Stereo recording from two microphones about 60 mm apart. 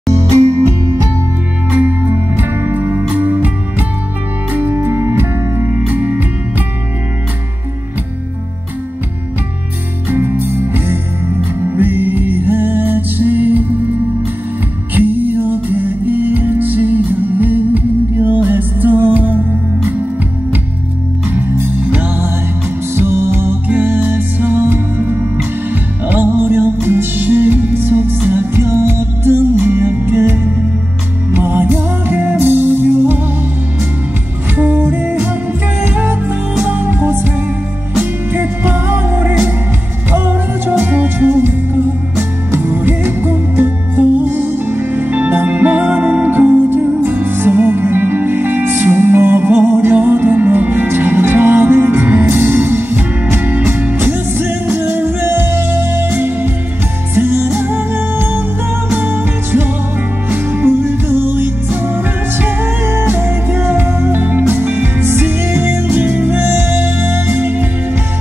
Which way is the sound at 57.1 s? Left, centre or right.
Right.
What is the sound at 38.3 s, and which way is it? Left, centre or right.
Music, right.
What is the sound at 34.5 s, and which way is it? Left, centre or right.
Music, right.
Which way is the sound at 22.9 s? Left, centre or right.
Right.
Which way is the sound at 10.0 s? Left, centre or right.
Right.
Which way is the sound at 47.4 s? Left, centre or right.
Right.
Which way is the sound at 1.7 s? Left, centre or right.
Right.